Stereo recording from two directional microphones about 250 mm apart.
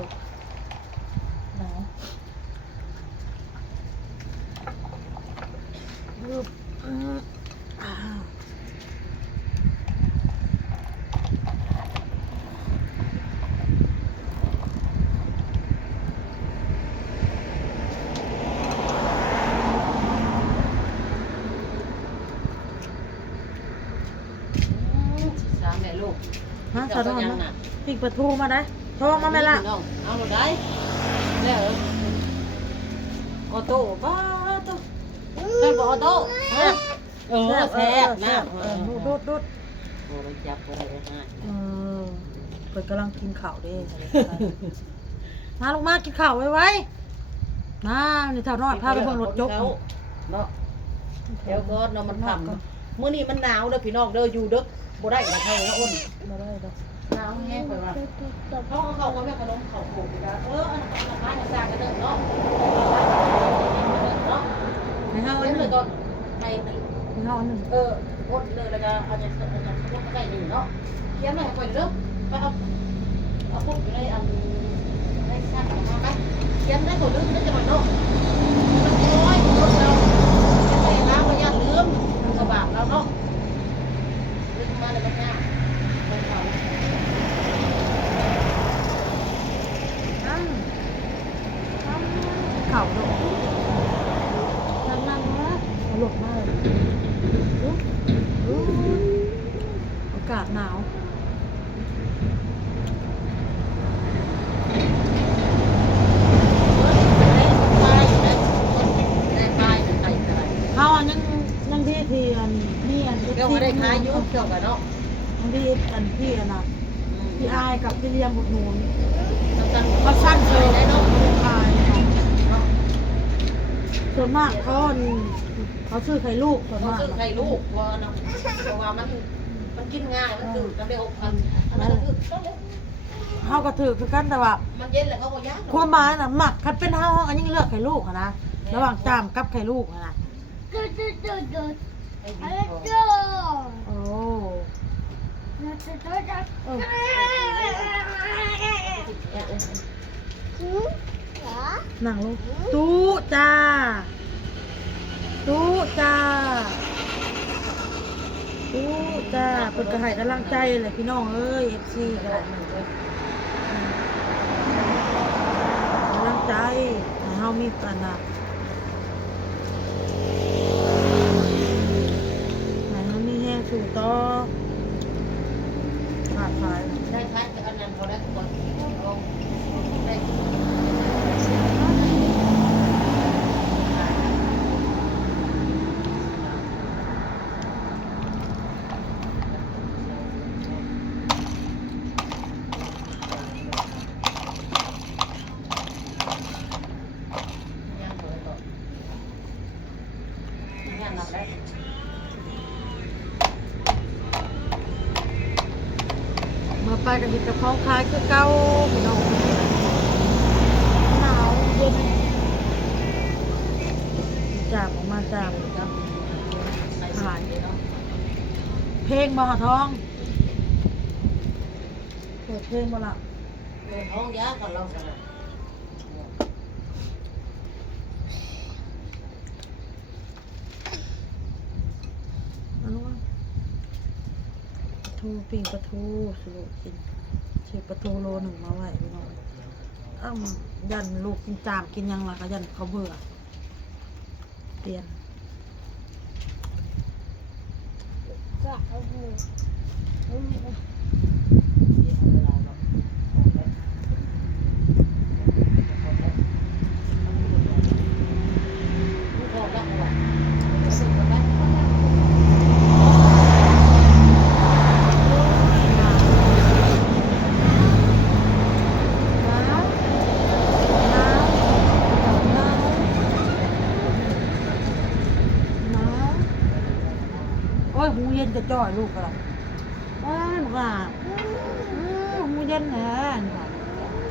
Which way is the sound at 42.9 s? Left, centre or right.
Centre.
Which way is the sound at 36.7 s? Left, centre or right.
Right.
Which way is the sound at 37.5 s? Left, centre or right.
Centre.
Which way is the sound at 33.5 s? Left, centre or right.
Right.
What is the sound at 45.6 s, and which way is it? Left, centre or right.
A woman's voice, centre.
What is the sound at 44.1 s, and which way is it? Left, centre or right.
Speech, right.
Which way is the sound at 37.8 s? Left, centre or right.
Right.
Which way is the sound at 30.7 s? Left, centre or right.
Centre.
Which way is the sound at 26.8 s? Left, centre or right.
Centre.